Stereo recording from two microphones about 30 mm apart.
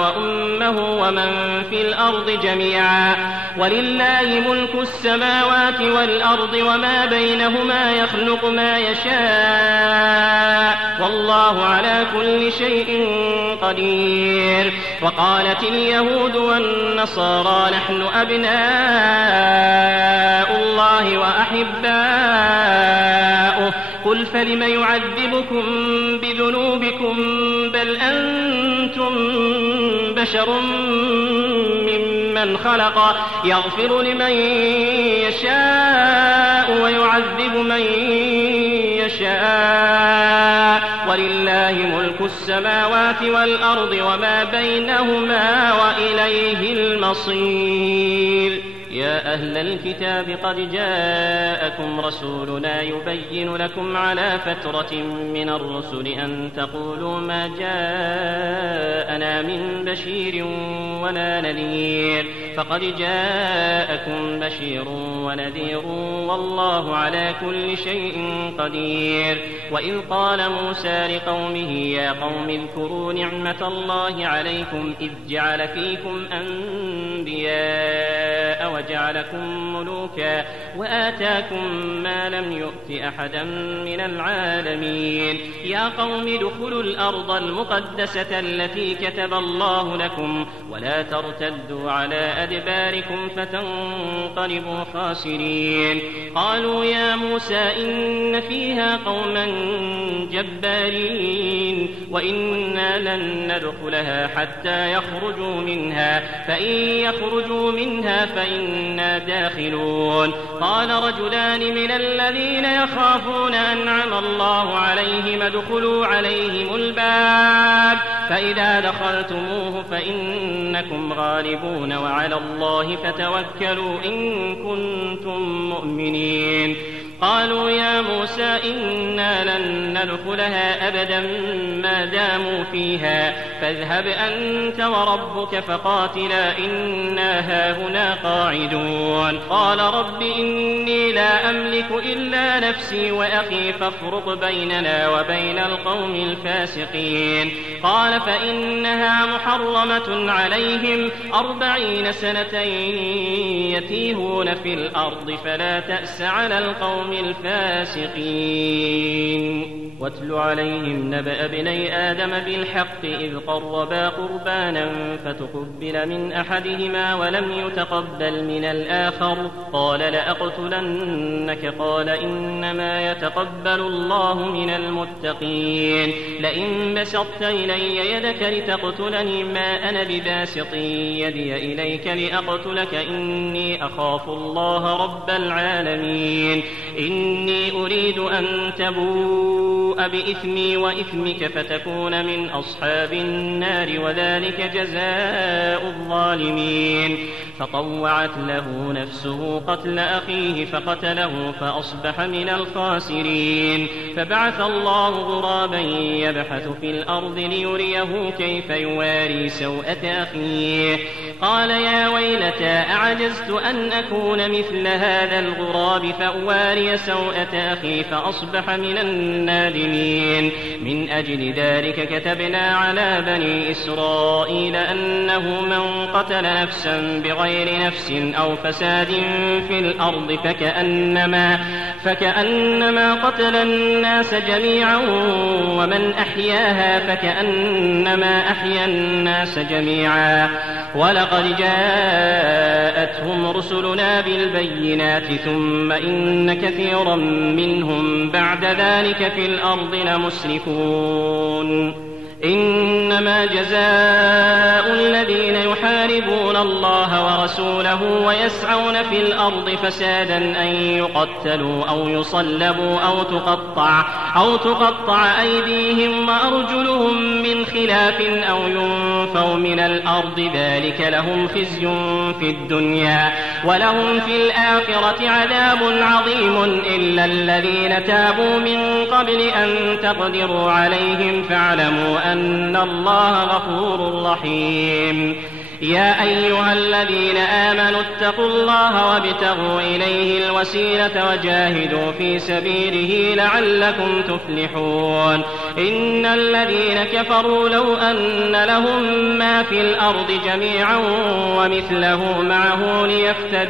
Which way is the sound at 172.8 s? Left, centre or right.
Right.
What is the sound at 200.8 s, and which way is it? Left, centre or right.
Mantra, right.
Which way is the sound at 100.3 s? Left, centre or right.
Right.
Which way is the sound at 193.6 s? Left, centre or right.
Right.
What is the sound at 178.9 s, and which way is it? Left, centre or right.
Mantra, right.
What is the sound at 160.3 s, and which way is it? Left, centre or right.
Mantra, centre.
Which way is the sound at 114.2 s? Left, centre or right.
Centre.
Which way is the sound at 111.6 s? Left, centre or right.
Right.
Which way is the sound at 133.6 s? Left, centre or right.
Right.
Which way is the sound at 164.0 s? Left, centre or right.
Right.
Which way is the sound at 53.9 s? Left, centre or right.
Centre.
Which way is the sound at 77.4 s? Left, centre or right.
Right.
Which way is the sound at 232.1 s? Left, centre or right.
Right.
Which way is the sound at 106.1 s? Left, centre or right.
Right.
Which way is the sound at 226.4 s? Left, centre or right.
Right.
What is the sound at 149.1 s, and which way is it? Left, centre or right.
Mantra, right.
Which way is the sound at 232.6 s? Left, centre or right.
Right.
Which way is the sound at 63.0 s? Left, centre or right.
Right.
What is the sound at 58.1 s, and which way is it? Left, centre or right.
Mantra, right.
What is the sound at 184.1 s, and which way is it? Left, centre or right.
Speech, right.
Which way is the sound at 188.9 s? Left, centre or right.
Right.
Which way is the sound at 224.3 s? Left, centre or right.
Right.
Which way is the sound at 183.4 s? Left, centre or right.
Right.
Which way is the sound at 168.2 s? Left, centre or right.
Right.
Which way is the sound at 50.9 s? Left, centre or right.
Right.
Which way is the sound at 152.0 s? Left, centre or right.
Right.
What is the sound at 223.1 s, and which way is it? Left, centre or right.
Mantra, right.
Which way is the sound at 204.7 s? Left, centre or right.
Centre.